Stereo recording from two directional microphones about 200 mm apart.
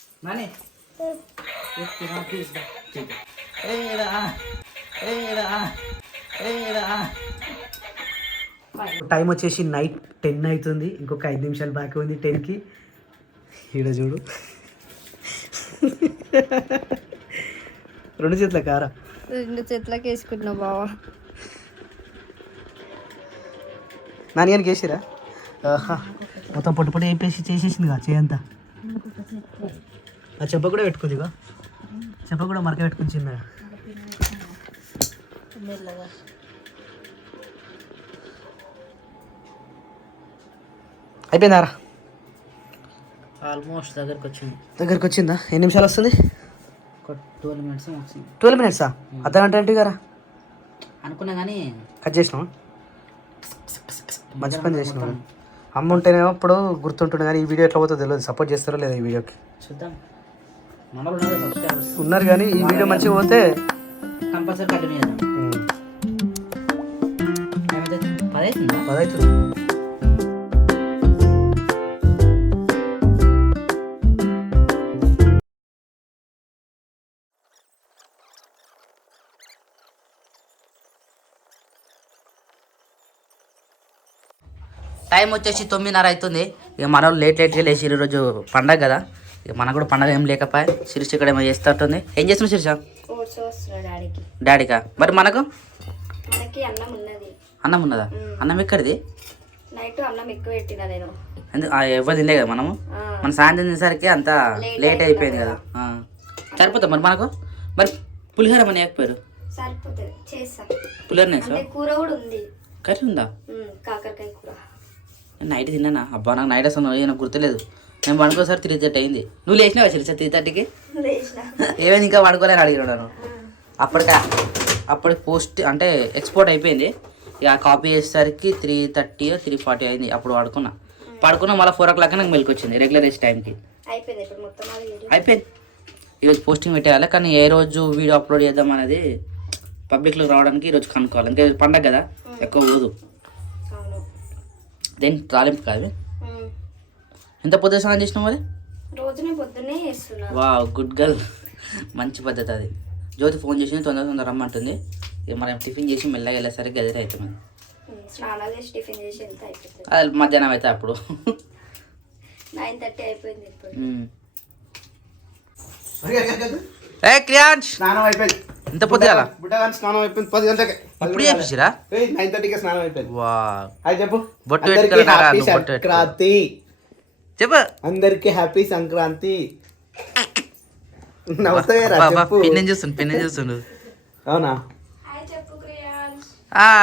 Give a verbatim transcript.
नानी यतिमा प्लिज दा ठीक है ए रा ए रा ए रा టైం వచ్చేసి నైట్ టెన్ అవుతుంది. ఇంకొక ఐదు నిమిషాలు బాకీ ఉంది టెన్కి. ఈడ చూడు రెండు చేతుల కారా రెండు చేతులకి వేసుకుంటున్నా బావా. నాన్నగారికి వేసిరా మొత్తం పొట్టు పొట్టు వేపేసి చేసేసిందిగా చేయంతా. ఆ చెప్ప కూడా పెట్టుకుందిగా చెప్ప కూడా మరక పెట్టుకుని చిన్నగా. అయిపోయిందారా? ఆల్మోస్ట్ దగ్గరకు వచ్చింది. దగ్గరకు వచ్చిందా? ఎన్ని నిమిషాలు వస్తుంది? ఒక ట్వెల్వ్ మినిట్స్ వచ్చింది. ట్వెల్వ్ మినిట్సా? అర్ధ గంట ఏంటి గారా అనుకున్నా కానీ కట్ చేసినావా? మంచి పని చేసినావు. అమ్మ ఉంటేనేమో ఇప్పుడు గుర్తుంటుంది కానీ ఈ వీడియో ఎట్లా పోతుందో తెలియదు. సపోర్ట్ చేస్తారో లేదా ఈ వీడియోకి చూద్దాం. ఉన్నారు కానీ ఈ వీడియో మంచిగా పోతే కంపల్సరీ కంటిన్యూ చేద్దాం. పదవుతుంది పదవుతుంది టైం వచ్చేసి తొమ్మిదిన్నర అవుతుంది. ఇక మన వాళ్ళు లేట్ లేట్గా లేచి ఈరోజు పండగ కదా. ఇక మనకు కూడా పండగ ఏం లేకపోయా. శిరీష ఇక్కడ ఏమో చేస్తుంటుంది. ఏం చేస్తున్నావు శిరీష? డాడీకా? మరి మనకు అన్నం ఉన్నదా? అన్నం ఎక్కడిది? ఎవరు తినలే కదా మనము. మన సాయంత్రం తినేసరికి అంత లేట్ అయిపోయింది కదా. సరిపోతా మరి మనకు. మరి పులిహోర మన లేకపోయారు? పులిహోర కర్రీ ఉందా? కాకరకాయ కూర నైట్ తిన్నానా? అబ్బా నాకు నైట్ అసలు నాకు గుర్తులేదు. నేను పడుకోసారి త్రీ థర్టీ అయింది. నువ్వు లేచినావా శిరీష త్రీ థర్టీకి? ఏమైంది ఇంకా పడుకోలేని అడిగినాను. అప్పటికి అప్పటికి పోస్ట్ అంటే ఎక్స్పోర్ట్ అయిపోయింది. ఇక కాపీ చేసేసరికి త్రీ థర్టీ త్రీ ఫార్టీ అయింది. అప్పుడు పడుకున్నా పడుకున్నా మళ్ళీ ఫోర్ ఓ క్లాక్ నాకు మెలకు వచ్చింది రెగ్యులర్ రేస్ టైంకి. అయిపోయింది. ఈరోజు పోస్టింగ్ పెట్టేయాలి కానీ ఏ రోజు వీడియో అప్లోడ్ చేద్దాం అనేది పబ్లిక్లో రావడానికి ఈరోజు కనుక్కోవాలి. ఇంకా పండగ కదా ఎక్కువ పోదు. దేని తాలింపు కాదు. ఎంత పొద్దున స్నానం చేసినావు మరి? రోజునే పొద్దున్నే చేస్తున్నా. వా గుడ్ గర్ల్. మంచి పద్ధతి అది. జ్యోతి ఫోన్ చేసి తొందర తొందర రమ్మంటుంది. ఇక మనం టిఫిన్ చేసి మెల్లగా వెళ్ళేసరికి గదిలో అవుతుంది. స్నానాలు చేసి టిఫిన్ చేసి వెళ్తే అయిపోతుంది. అది మధ్యాహ్నం అయితే అప్పుడు నైన్ థర్టీ అయిపోయింది. ఏ క్రియాన్స్ స్నానం అయిపోయింది. ఎంత పొద్దుగాల స్నానం అయిపోయింది? పది గంటలకి. ఇప్పుడు చేపిసిరా? నైన్ థర్టీకి స్నానం అయిపోయింది. వా చెప్పు. బొట్టు సంక్రాంతి చెప్పు. అందరికి హ్యాపీ సంక్రాంతి. పిన్ని చూస్తుండు పిన్ని చూస్తుండు. అవునా?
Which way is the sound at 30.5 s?
Centre (ahead or behind).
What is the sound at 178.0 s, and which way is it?
Speech, 20° left (ahead or behind).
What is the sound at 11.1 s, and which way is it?
Speech, 30° left (ahead or behind).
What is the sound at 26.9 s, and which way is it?
Speech, 40° left (ahead or behind).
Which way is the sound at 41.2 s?
Centre (ahead or behind).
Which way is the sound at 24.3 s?
10° left (ahead or behind).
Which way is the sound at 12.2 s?
Centre (ahead or behind).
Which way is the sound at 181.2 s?
15° left (ahead or behind).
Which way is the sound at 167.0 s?
Centre (ahead or behind).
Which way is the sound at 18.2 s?
Centre (ahead or behind).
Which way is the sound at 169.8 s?
20° left (ahead or behind).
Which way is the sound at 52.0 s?
10° left (ahead or behind).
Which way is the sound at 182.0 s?
Centre (ahead or behind).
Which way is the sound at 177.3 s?
5° left (ahead or behind).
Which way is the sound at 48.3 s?
10° left (ahead or behind).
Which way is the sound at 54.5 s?
15° left (ahead or behind).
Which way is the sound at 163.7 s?
15° right (ahead or behind).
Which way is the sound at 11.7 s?
15° left (ahead or behind).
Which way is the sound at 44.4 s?
15° left (ahead or behind).